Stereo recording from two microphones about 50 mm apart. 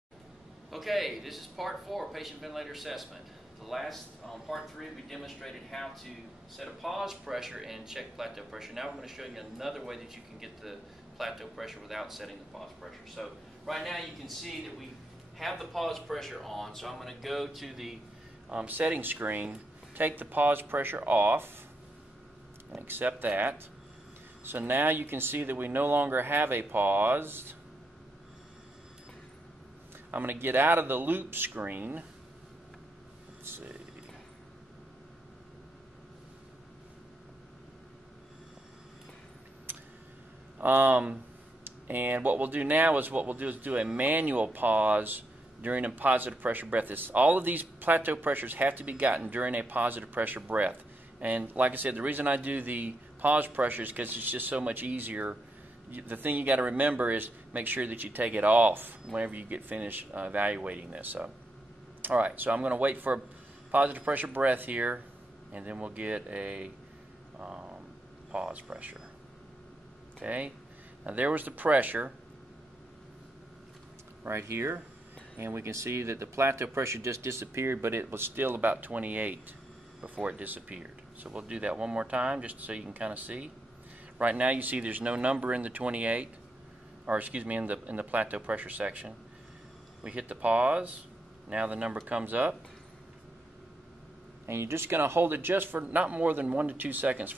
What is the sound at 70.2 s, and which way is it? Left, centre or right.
Speech, right.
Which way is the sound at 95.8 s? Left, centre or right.
Right.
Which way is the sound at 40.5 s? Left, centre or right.
Right.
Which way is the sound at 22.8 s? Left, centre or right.
Right.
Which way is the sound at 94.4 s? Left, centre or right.
Right.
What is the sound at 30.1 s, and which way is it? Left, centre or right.
Speech, right.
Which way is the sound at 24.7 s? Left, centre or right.
Right.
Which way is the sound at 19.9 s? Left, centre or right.
Right.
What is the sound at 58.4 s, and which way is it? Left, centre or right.
Speech, right.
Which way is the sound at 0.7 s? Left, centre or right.
Centre.